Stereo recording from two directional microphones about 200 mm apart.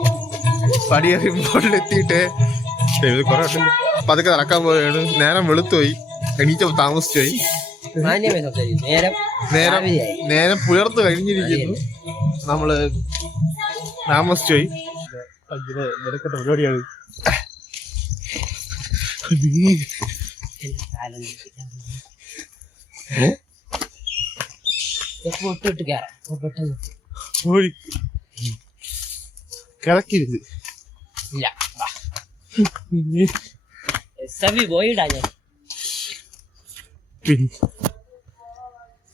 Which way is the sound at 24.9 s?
5° left (ahead or behind).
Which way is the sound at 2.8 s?
5° right (ahead or behind).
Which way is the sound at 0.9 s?
10° left (ahead or behind).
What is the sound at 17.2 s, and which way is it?
Cricket, centre (ahead or behind).